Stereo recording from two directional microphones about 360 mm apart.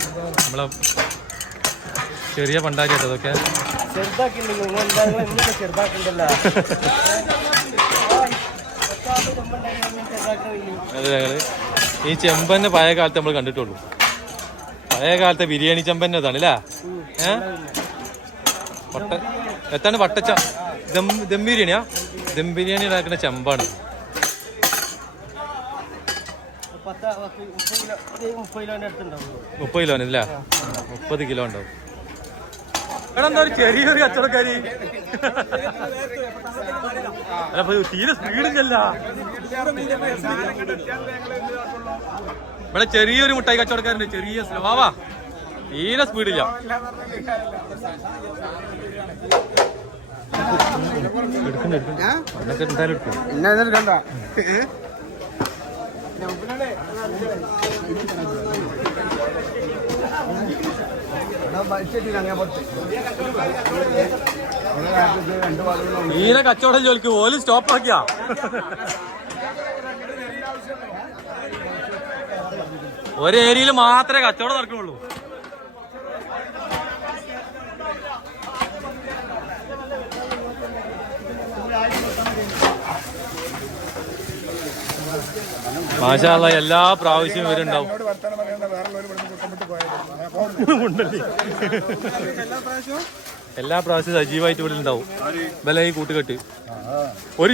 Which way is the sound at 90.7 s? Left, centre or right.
Centre.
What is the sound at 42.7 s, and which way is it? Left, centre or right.
A man's voice, centre.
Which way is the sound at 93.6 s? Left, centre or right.
Centre.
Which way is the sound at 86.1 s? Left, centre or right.
Centre.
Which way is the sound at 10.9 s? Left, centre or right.
Centre.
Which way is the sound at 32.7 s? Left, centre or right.
Centre.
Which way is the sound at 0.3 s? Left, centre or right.
Centre.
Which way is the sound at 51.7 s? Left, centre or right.
Centre.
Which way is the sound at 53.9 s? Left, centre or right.
Right.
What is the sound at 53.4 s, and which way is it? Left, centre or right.
Speech, centre.